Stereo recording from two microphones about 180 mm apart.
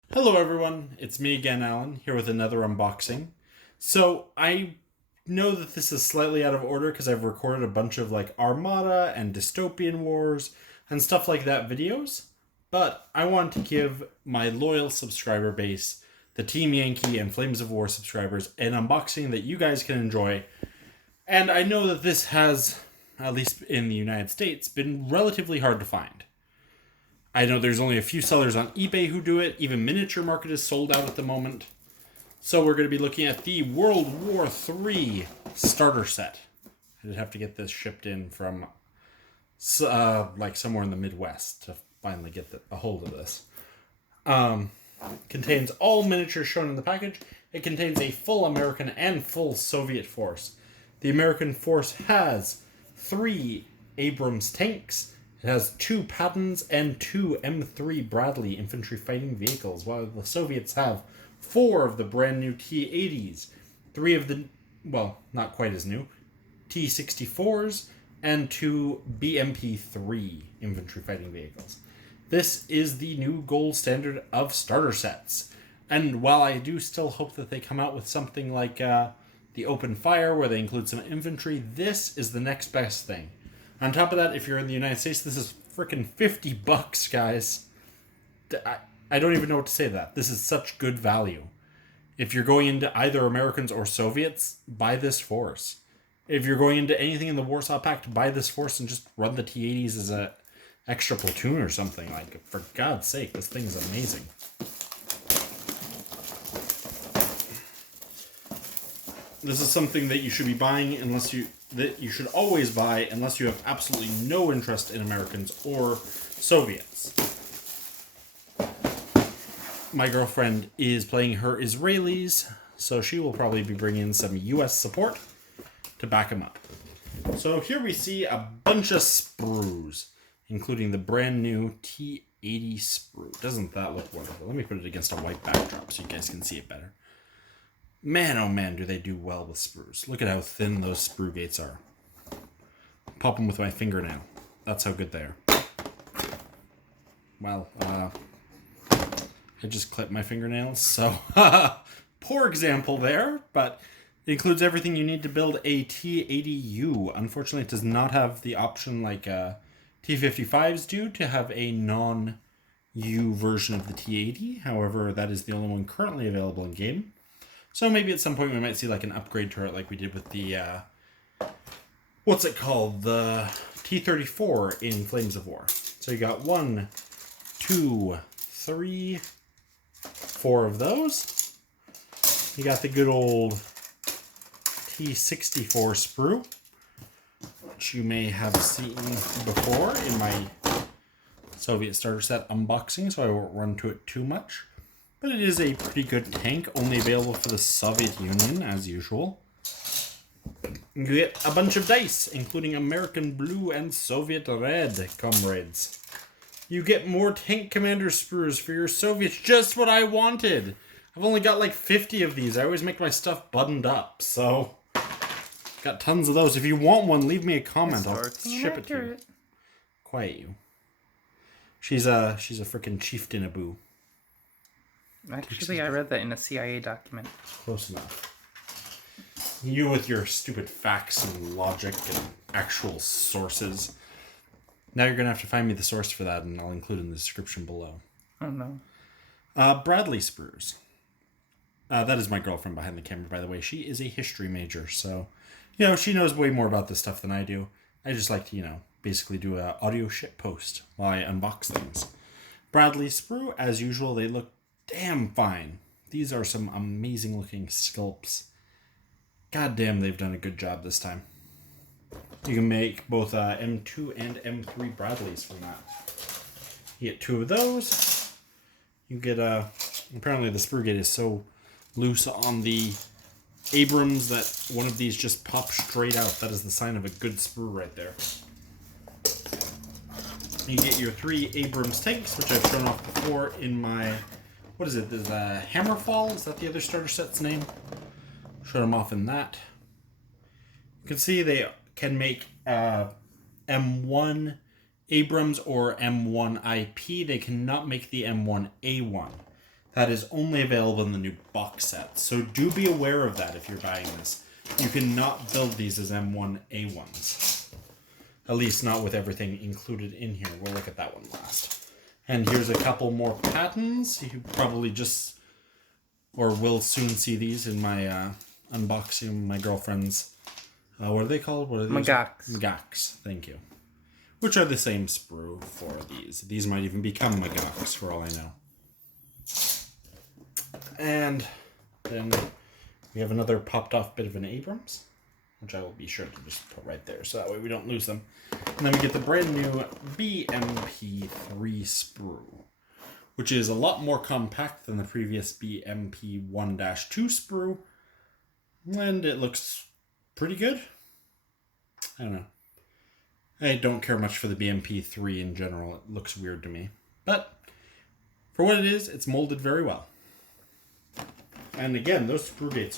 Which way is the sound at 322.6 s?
55° left (ahead or behind).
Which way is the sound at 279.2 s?
35° left (ahead or behind).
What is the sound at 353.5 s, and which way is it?
Speech, 55° left (ahead or behind).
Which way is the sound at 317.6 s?
50° left (ahead or behind).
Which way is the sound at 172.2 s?
55° left (ahead or behind).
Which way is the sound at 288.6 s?
55° left (ahead or behind).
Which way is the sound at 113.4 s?
55° left (ahead or behind).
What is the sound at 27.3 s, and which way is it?
Speech, 60° left (ahead or behind).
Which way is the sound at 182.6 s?
55° left (ahead or behind).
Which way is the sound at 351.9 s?
50° left (ahead or behind).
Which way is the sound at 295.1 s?
55° left (ahead or behind).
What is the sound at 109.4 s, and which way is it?
Speech, 55° left (ahead or behind).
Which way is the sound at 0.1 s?
50° left (ahead or behind).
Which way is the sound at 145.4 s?
10° right (ahead or behind).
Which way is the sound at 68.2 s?
60° left (ahead or behind).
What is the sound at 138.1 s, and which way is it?
Speech, 55° left (ahead or behind).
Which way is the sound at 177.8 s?
55° left (ahead or behind).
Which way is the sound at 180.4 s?
55° left (ahead or behind).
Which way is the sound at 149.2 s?
60° left (ahead or behind).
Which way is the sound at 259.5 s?
55° left (ahead or behind).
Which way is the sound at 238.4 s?
10° right (ahead or behind).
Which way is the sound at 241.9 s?
55° left (ahead or behind).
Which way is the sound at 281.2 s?
55° left (ahead or behind).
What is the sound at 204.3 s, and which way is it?
Speech, 55° left (ahead or behind).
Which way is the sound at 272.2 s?
50° left (ahead or behind).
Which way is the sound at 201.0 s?
55° left (ahead or behind).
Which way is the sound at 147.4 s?
60° left (ahead or behind).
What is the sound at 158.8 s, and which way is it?
Speech, 60° left (ahead or behind).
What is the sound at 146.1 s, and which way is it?
Typewriter, 10° right (ahead or behind).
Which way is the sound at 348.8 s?
50° left (ahead or behind).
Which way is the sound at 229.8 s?
55° left (ahead or behind).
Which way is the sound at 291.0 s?
55° left (ahead or behind).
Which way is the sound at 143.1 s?
55° left (ahead or behind).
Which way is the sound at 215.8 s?
60° left (ahead or behind).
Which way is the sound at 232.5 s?
55° left (ahead or behind).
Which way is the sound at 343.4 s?
45° left (ahead or behind).